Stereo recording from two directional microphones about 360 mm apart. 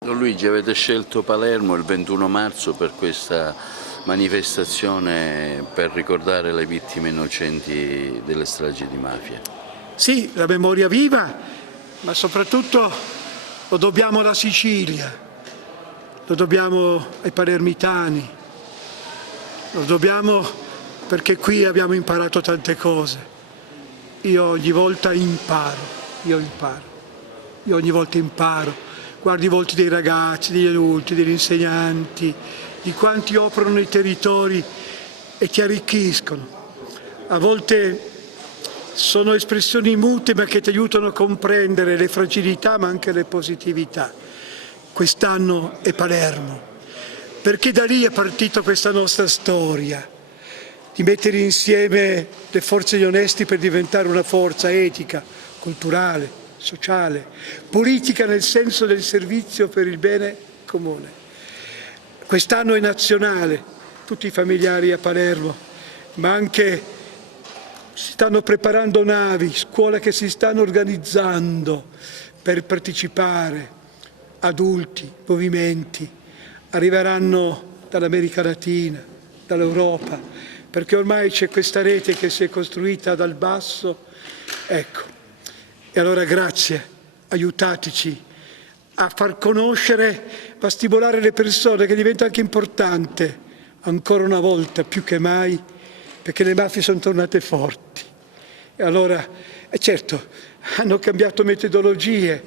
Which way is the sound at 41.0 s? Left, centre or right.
Right.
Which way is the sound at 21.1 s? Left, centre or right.
Right.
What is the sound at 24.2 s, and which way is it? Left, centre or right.
Speech, right.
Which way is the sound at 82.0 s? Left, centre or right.
Right.